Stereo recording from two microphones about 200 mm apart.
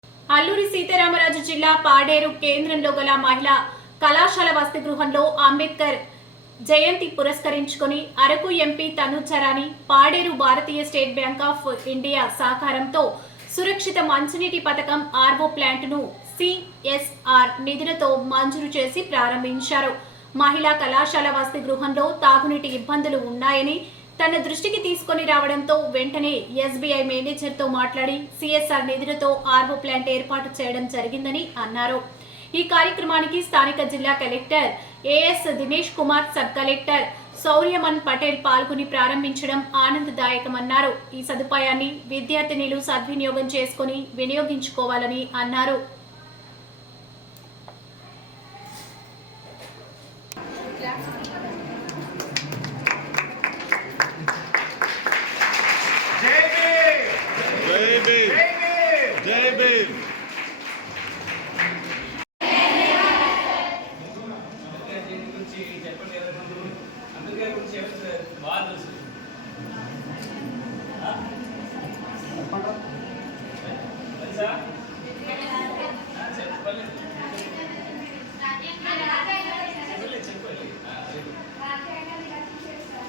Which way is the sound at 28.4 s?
5° right (ahead or behind).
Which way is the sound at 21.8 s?
5° right (ahead or behind).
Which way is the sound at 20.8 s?
5° right (ahead or behind).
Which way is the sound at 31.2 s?
5° right (ahead or behind).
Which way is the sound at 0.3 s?
5° right (ahead or behind).